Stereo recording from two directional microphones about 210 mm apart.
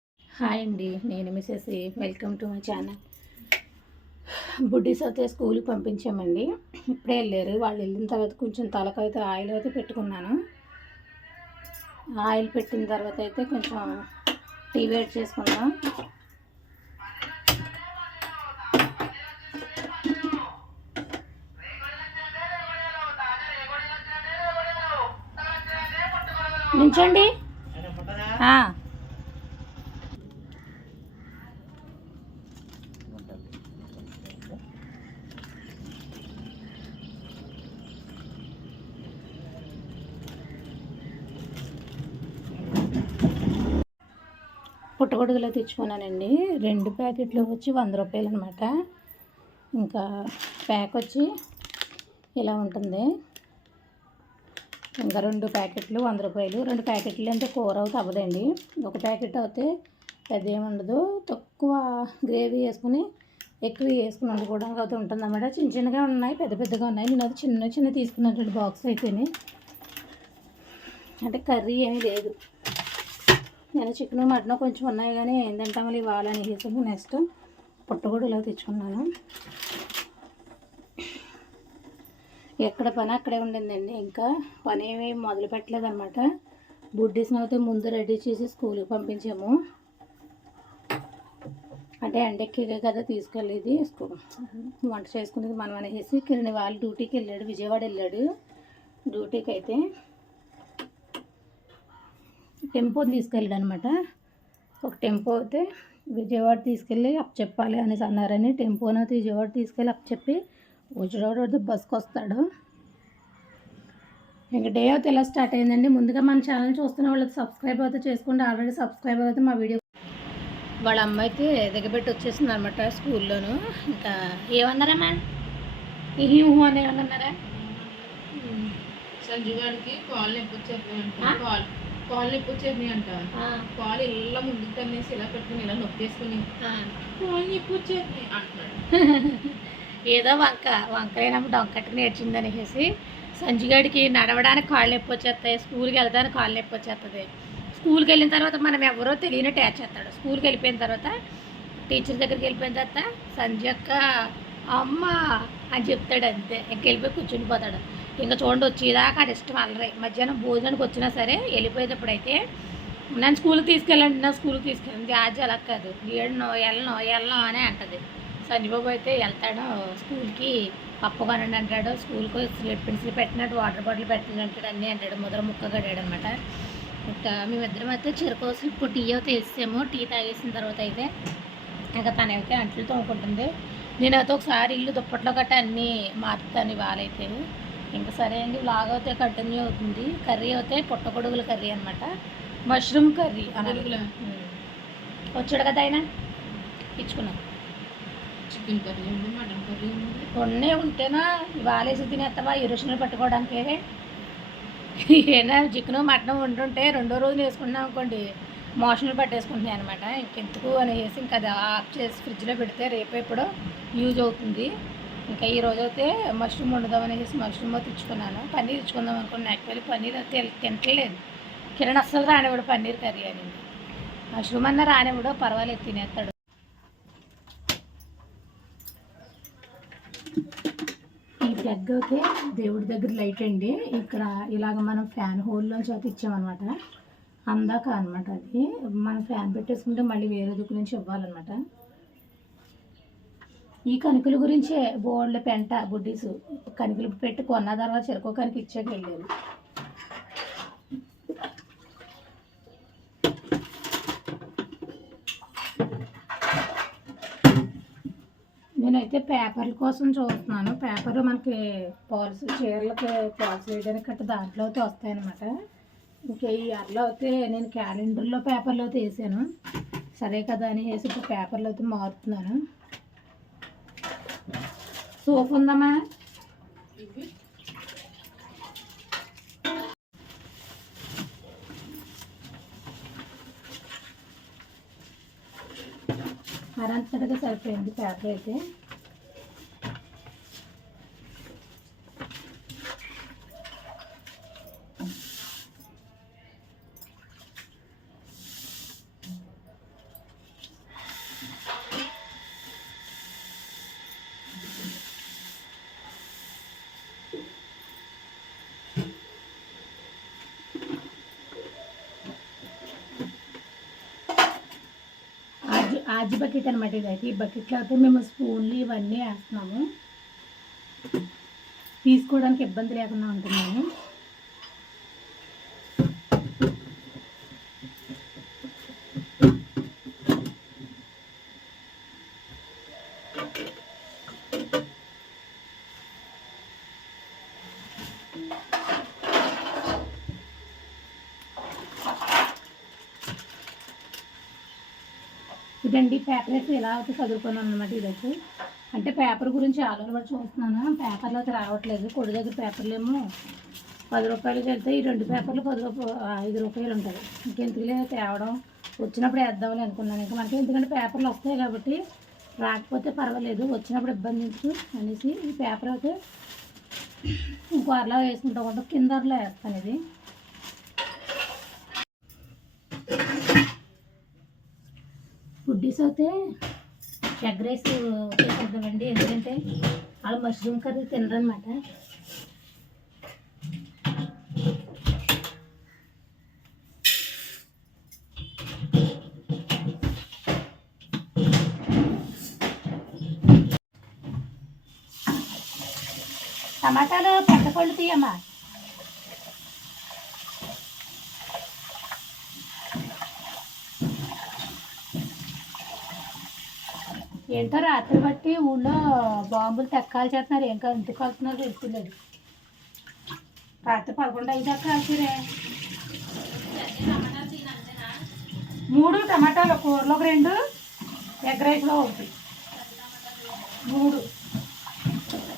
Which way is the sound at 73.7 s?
15° left (ahead or behind).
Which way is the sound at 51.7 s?
5° right (ahead or behind).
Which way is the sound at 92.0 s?
15° left (ahead or behind).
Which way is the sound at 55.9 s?
5° left (ahead or behind).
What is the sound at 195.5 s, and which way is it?
A woman's voice, 5° right (ahead or behind).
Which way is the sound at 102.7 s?
10° left (ahead or behind).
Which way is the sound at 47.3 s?
Centre (ahead or behind).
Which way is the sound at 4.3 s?
10° right (ahead or behind).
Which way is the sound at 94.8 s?
15° left (ahead or behind).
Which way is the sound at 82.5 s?
15° left (ahead or behind).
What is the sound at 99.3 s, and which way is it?
A woman's voice, 5° left (ahead or behind).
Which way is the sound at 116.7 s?
5° left (ahead or behind).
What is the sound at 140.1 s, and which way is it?
A woman's voice, 10° right (ahead or behind).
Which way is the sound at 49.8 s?
10° right (ahead or behind).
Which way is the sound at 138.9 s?
20° right (ahead or behind).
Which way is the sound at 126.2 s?
35° right (ahead or behind).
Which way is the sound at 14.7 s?
10° right (ahead or behind).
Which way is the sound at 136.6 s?
30° right (ahead or behind).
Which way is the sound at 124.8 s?
20° right (ahead or behind).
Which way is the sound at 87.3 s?
20° left (ahead or behind).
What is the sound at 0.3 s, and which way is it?
A woman's voice, centre (ahead or behind).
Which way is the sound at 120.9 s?
5° left (ahead or behind).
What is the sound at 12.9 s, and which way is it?
Music, 5° right (ahead or behind).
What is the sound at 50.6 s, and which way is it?
Speech, 5° left (ahead or behind).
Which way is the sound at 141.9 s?
5° right (ahead or behind).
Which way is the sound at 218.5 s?
5° right (ahead or behind).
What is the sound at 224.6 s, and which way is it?
A woman's voice, 5° right (ahead or behind).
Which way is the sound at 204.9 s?
5° right (ahead or behind).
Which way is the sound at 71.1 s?
15° left (ahead or behind).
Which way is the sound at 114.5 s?
5° left (ahead or behind).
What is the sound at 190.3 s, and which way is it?
A woman's voice, 5° right (ahead or behind).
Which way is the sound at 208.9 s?
5° right (ahead or behind).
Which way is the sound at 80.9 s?
Centre (ahead or behind).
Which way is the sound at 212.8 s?
5° right (ahead or behind).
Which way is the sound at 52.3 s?
20° left (ahead or behind).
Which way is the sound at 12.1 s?
5° right (ahead or behind).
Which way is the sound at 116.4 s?
20° left (ahead or behind).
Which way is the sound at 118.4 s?
5° left (ahead or behind).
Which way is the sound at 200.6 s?
Centre (ahead or behind).